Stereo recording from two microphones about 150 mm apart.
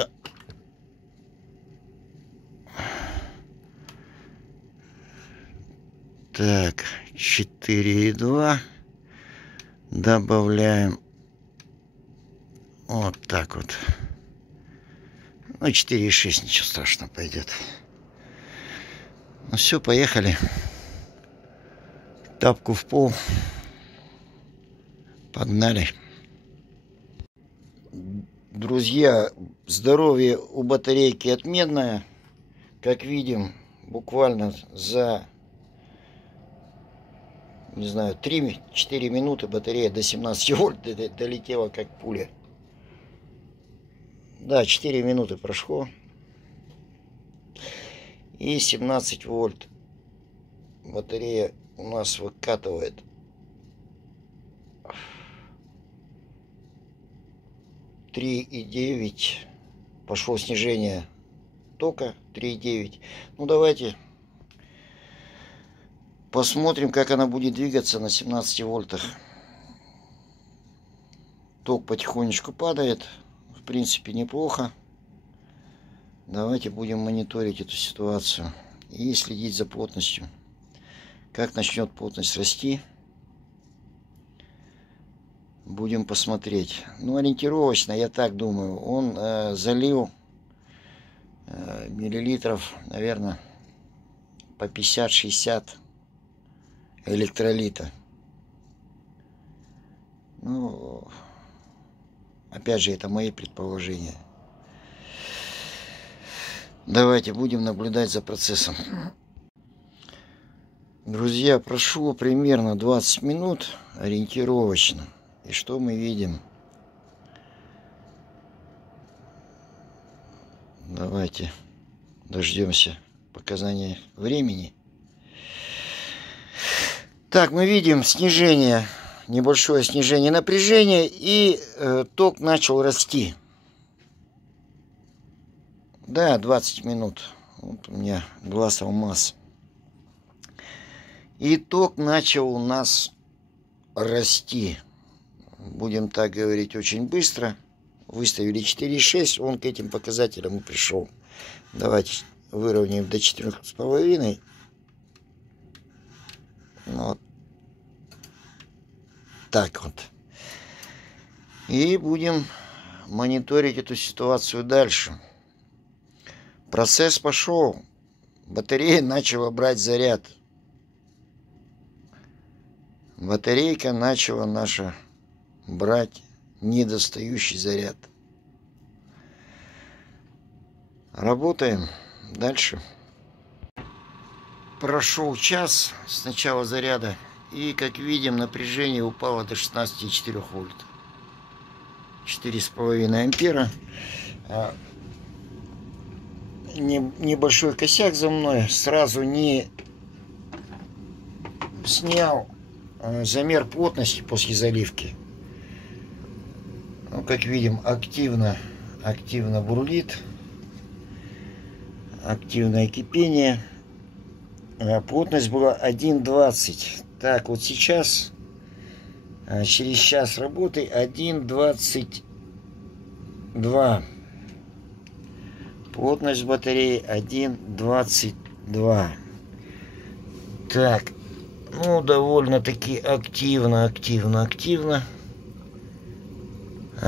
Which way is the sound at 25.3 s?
5° right (ahead or behind).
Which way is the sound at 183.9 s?
30° right (ahead or behind).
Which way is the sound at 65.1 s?
Centre (ahead or behind).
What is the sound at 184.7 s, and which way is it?
Speech, 5° right (ahead or behind).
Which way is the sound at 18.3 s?
10° right (ahead or behind).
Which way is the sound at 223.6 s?
30° left (ahead or behind).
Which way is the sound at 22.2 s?
30° right (ahead or behind).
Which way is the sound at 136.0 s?
5° right (ahead or behind).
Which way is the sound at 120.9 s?
5° right (ahead or behind).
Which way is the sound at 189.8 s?
5° right (ahead or behind).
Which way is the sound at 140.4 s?
5° right (ahead or behind).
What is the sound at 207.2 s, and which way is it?
Speech, 10° left (ahead or behind).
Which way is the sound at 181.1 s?
5° right (ahead or behind).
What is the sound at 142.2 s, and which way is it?
Speech, 10° right (ahead or behind).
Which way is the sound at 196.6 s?
10° left (ahead or behind).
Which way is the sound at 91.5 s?
10° right (ahead or behind).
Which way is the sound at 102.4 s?
5° right (ahead or behind).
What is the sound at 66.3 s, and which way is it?
Speech, centre (ahead or behind).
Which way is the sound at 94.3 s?
10° right (ahead or behind).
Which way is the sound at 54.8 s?
Centre (ahead or behind).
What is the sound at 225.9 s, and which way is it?
Speech, 10° left (ahead or behind).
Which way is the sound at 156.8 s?
5° left (ahead or behind).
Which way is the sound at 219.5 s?
25° left (ahead or behind).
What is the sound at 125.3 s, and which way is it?
Snort, 5° right (ahead or behind).